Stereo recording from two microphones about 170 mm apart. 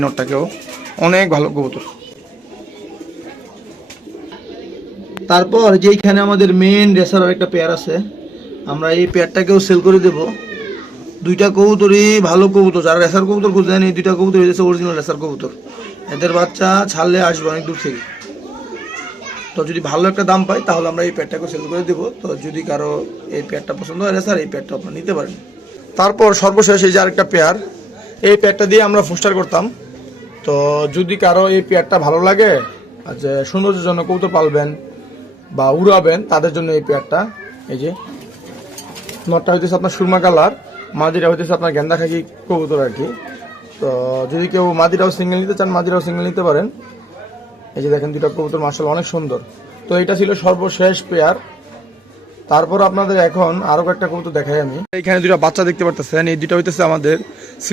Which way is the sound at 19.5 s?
Centre (ahead or behind).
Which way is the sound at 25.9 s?
20° left (ahead or behind).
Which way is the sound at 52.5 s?
25° left (ahead or behind).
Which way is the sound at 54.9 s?
5° right (ahead or behind).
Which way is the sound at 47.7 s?
20° left (ahead or behind).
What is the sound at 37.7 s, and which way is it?
A man's voice, 35° left (ahead or behind).